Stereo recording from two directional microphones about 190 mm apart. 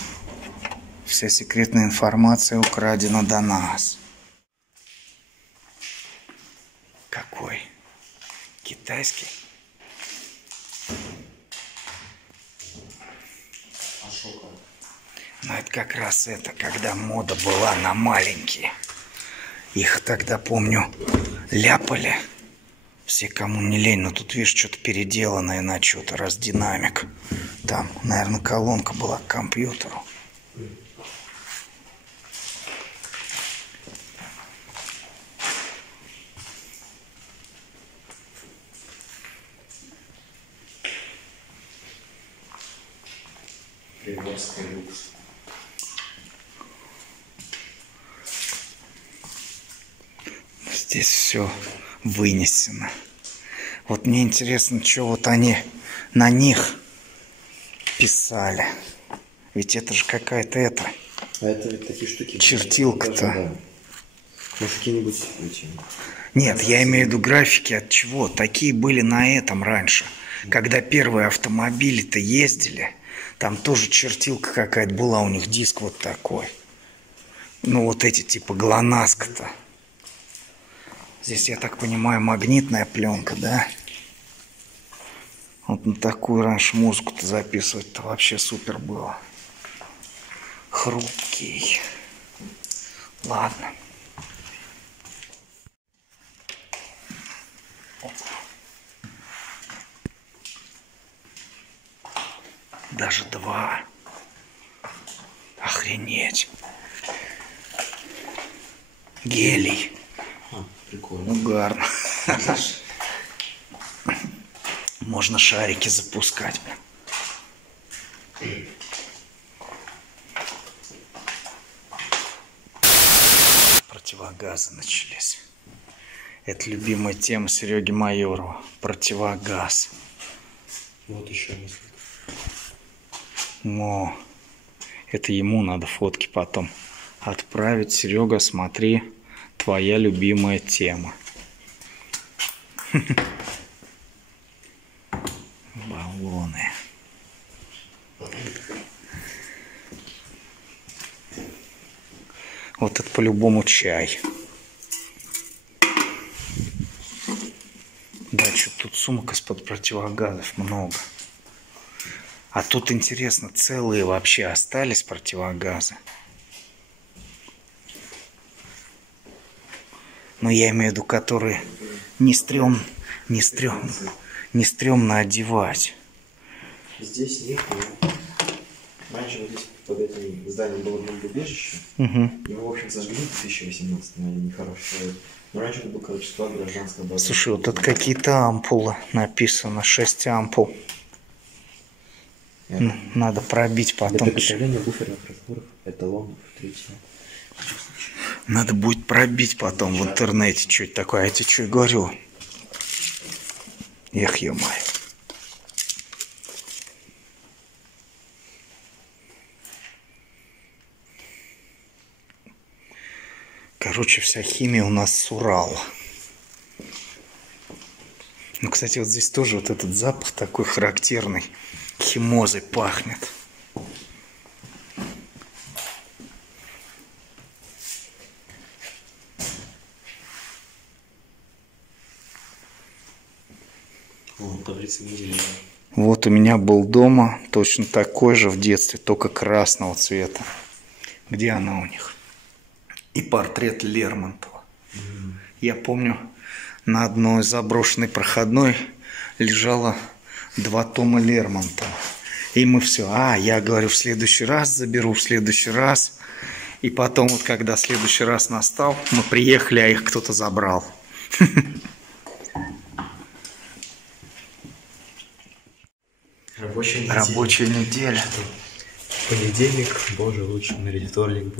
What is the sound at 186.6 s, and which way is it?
Speech, centre (ahead or behind).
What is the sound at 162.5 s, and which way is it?
Speech, 10° left (ahead or behind).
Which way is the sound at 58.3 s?
15° left (ahead or behind).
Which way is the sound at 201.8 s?
10° left (ahead or behind).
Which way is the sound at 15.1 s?
5° right (ahead or behind).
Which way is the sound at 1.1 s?
15° left (ahead or behind).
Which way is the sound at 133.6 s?
10° left (ahead or behind).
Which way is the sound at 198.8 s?
10° left (ahead or behind).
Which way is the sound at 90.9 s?
10° right (ahead or behind).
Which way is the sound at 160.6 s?
Centre (ahead or behind).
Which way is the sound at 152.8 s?
10° left (ahead or behind).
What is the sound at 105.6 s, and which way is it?
Speech, 5° left (ahead or behind).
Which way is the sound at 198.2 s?
Centre (ahead or behind).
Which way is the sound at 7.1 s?
5° left (ahead or behind).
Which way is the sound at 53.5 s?
10° left (ahead or behind).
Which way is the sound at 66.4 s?
15° left (ahead or behind).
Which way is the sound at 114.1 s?
20° right (ahead or behind).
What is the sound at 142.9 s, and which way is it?
Speech, 5° left (ahead or behind).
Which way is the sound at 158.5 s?
10° left (ahead or behind).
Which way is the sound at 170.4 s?
Centre (ahead or behind).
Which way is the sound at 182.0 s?
10° right (ahead or behind).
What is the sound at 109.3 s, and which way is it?
Speech, centre (ahead or behind).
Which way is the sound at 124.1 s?
Centre (ahead or behind).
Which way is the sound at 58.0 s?
35° left (ahead or behind).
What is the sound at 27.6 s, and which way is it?
Speech, 20° left (ahead or behind).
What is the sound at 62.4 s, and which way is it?
Speech, 25° left (ahead or behind).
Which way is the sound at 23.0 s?
5° left (ahead or behind).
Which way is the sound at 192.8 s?
5° left (ahead or behind).